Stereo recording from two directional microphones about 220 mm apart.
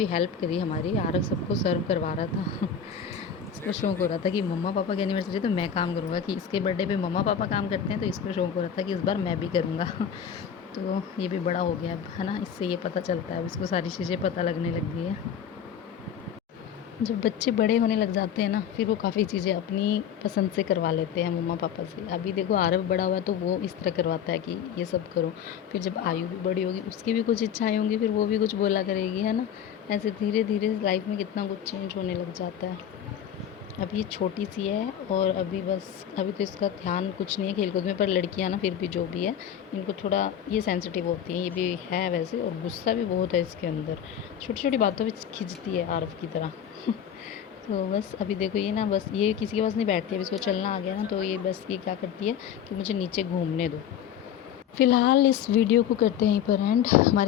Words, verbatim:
Help करी हमारी। आरव सबको सर्व करवा रहा था। इसको शौक हो रहा था कि मम्मा पापा की एनिवर्सरी तो मैं काम करूँगा, कि इसके बर्थडे पे मम्मा पापा काम करते हैं तो इसको शौक हो रहा था कि इस बार मैं भी करूँगा। तो ये भी बड़ा हो गया अब, है ना, इससे ये पता चलता है, अब इसको सारी चीज़ें पता लगने लग गई है। जब बच्चे बड़े होने लग जाते हैं ना, फिर वो काफ़ी चीज़ें अपनी पसंद से करवा लेते हैं मम्मा पापा से। अभी देखो आरव बड़ा हुआ तो वो इस तरह करवाता है कि ये सब करो, फिर जब आयु भी बड़ी होगी उसकी भी कुछ इच्छाएं होंगी, फिर वो भी कुछ बोला करेगी, है ना। ऐसे धीरे धीरे लाइफ में कितना कुछ चेंज होने लग जाता है। अभी ये छोटी सी है और अभी बस अभी तो इसका ध्यान कुछ नहीं है खेलकूद में, पर लड़कियां ना फिर भी जो भी है इनको थोड़ा ये सेंसिटिव होती हैं, ये भी है वैसे, और गुस्सा भी बहुत है इसके अंदर, छोटी छोटी बातों पे खिंचती है आरव की तरह। तो बस अभी देखो ये ना, बस ये किसी के पास नहीं बैठती है, अब इसको चलना आ गया ना, तो ये बस ये क्या करती है कि मुझे नीचे घूमने दो। फ़िलहाल इस वीडियो को करते हैं यहीं पर एंड। हमारे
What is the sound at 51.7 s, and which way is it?
A woman's voice, 30° left (ahead or behind).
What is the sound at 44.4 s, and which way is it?
A woman's voice, 35° left (ahead or behind).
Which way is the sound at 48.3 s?
30° left (ahead or behind).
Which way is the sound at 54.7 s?
40° left (ahead or behind).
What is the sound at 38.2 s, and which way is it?
A woman's voice, 35° left (ahead or behind).